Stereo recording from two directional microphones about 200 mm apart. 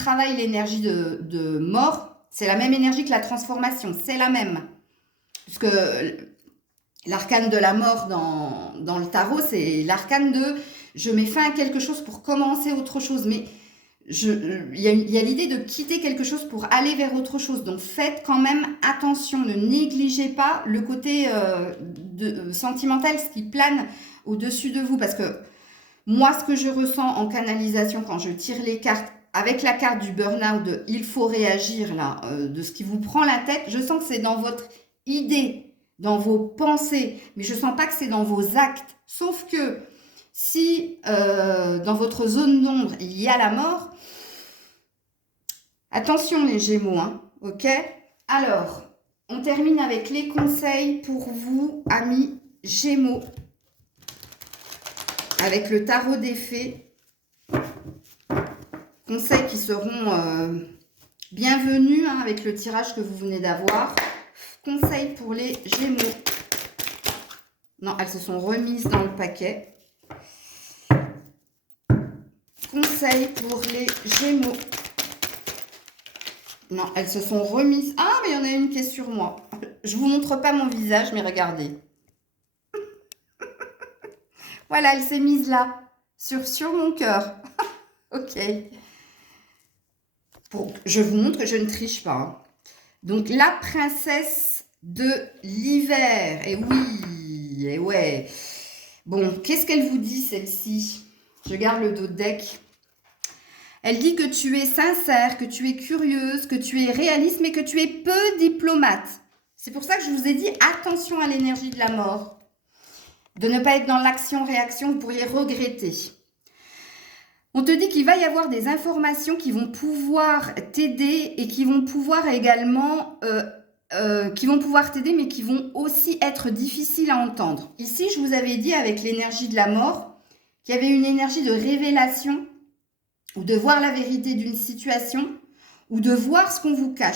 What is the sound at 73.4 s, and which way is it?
Speech, 30° right (ahead or behind).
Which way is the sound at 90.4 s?
45° right (ahead or behind).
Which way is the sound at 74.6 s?
25° right (ahead or behind).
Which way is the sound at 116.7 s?
55° right (ahead or behind).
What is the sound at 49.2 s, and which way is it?
A woman's voice, 40° right (ahead or behind).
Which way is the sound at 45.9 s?
40° right (ahead or behind).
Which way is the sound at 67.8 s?
50° right (ahead or behind).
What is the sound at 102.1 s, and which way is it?
Speech, 50° right (ahead or behind).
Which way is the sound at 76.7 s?
50° right (ahead or behind).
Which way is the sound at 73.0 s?
45° right (ahead or behind).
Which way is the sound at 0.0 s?
40° right (ahead or behind).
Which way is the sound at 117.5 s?
50° right (ahead or behind).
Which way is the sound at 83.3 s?
15° right (ahead or behind).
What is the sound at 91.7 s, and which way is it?
A woman's voice, 50° right (ahead or behind).